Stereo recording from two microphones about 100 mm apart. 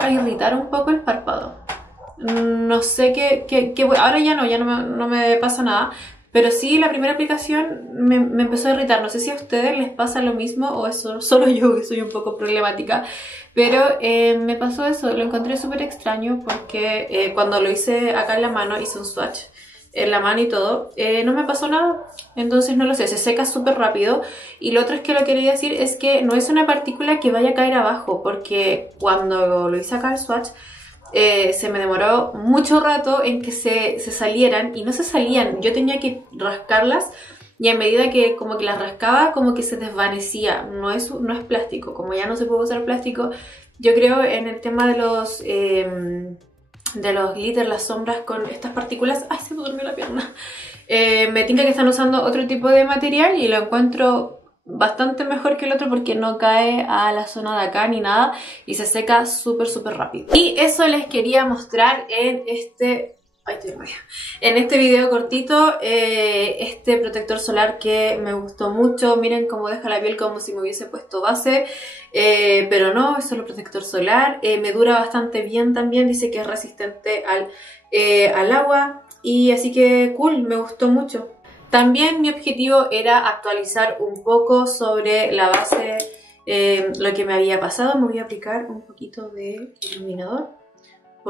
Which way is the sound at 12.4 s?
15° right (ahead or behind).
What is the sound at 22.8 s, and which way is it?
A woman's voice, 15° right (ahead or behind).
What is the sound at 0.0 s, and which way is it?
A woman's voice, 15° right (ahead or behind).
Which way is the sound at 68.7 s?
15° right (ahead or behind).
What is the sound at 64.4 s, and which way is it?
Speech, 15° right (ahead or behind).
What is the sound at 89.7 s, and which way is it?
Speech, 15° right (ahead or behind).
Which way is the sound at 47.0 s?
15° right (ahead or behind).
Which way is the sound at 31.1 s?
10° right (ahead or behind).